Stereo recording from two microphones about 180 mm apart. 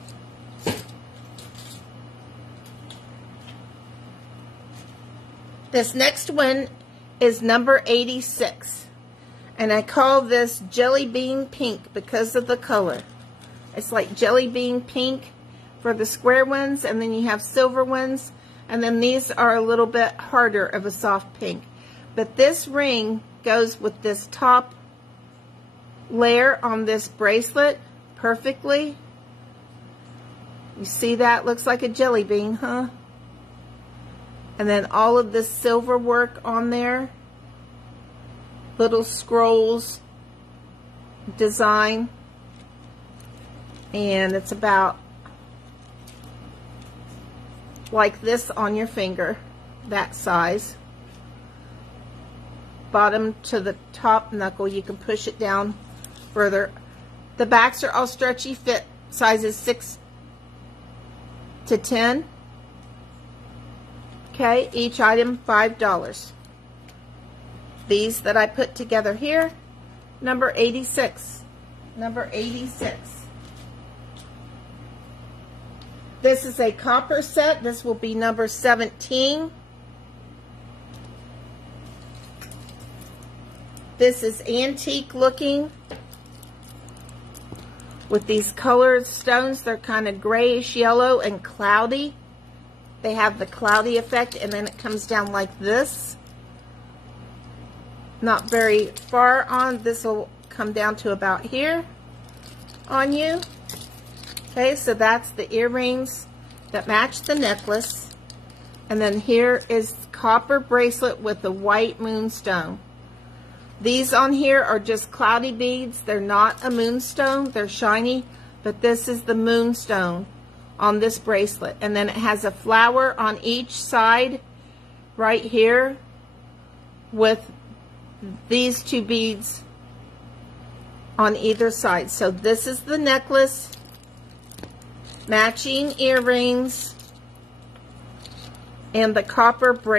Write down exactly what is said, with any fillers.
This next one is number eighty-six. And I call this Jelly Bean Pink because of the color. It's like Jelly Bean Pink for the square ones, and then you have silver ones, and then these are a little bit harder of a soft pink. But this ring goes with this top layer on this bracelet perfectly. You see that? Looks like a jelly bean, huh? And then all of this silver work on there. Little scrolls design. And it's about like this on your finger, that size. Bottom to the top knuckle, you can push it down further. The backs are all stretchy fit, sizes six to ten. Okay, each item five dollars. These that I put together here, number eighty-six. Number eighty-six. This is a copper set. This will be number seventeen. This is antique looking with these colored stones. They're kind of grayish yellow and cloudy. They have the cloudy effect, and then it comes down like this. Not very far on. This will come down to about here on you. Okay, so that's the earrings that match the necklace. And then here is copper bracelet with the white moonstone. These on here are just cloudy beads. They're not a moonstone. They're shiny, but this is the moonstone on this bracelet. And then it has a flower on each side right here with these two beads on either side. So this is the necklace, matching earrings, and the copper bracelet.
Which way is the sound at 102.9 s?
Centre (ahead or behind).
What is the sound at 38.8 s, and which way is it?
Speech, 10° right (ahead or behind).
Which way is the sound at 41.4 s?
10° right (ahead or behind).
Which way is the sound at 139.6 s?
5° left (ahead or behind).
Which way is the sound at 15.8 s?
Centre (ahead or behind).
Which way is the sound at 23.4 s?
5° right (ahead or behind).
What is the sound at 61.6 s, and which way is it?
A woman's voice, centre (ahead or behind).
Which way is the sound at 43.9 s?
Centre (ahead or behind).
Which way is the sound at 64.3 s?
5° right (ahead or behind).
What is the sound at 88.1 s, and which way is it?
A woman's voice, 10° right (ahead or behind).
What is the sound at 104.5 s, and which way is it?
Speech, 5° right (ahead or behind).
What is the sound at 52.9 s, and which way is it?
A woman's voice, 5° right (ahead or behind).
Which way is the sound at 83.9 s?
Centre (ahead or behind).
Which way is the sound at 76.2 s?
15° left (ahead or behind).